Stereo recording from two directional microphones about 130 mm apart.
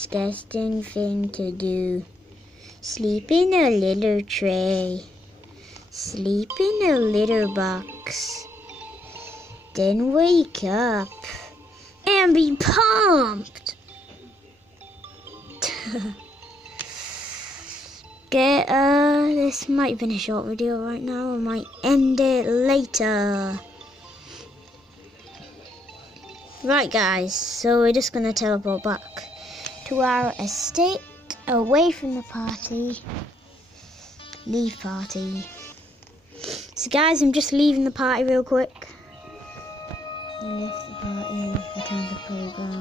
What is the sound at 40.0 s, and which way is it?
Speech, 40° left (ahead or behind).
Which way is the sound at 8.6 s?
10° right (ahead or behind).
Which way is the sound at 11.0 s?
20° right (ahead or behind).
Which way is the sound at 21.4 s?
5° right (ahead or behind).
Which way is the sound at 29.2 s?
Centre (ahead or behind).